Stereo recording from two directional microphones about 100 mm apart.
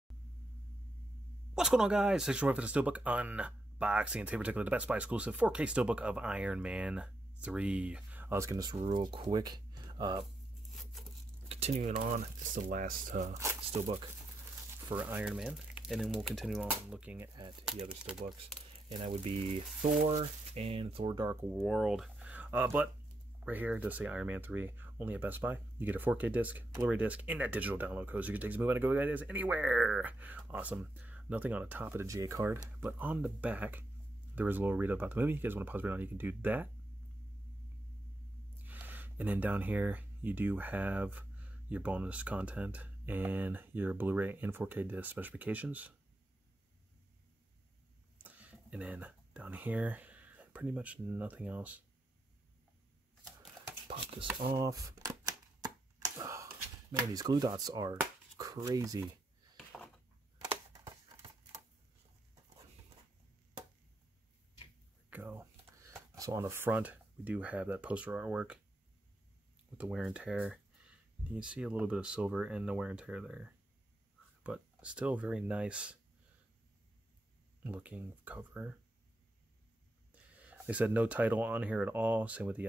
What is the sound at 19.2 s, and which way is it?
Speech, 70° right (ahead or behind).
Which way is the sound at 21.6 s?
Centre (ahead or behind).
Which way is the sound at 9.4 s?
45° right (ahead or behind).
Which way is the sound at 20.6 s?
90° right.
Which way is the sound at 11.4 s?
90° right.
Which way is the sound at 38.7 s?
20° right (ahead or behind).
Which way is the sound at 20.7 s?
70° right (ahead or behind).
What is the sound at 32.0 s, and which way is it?
Speech, 30° right (ahead or behind).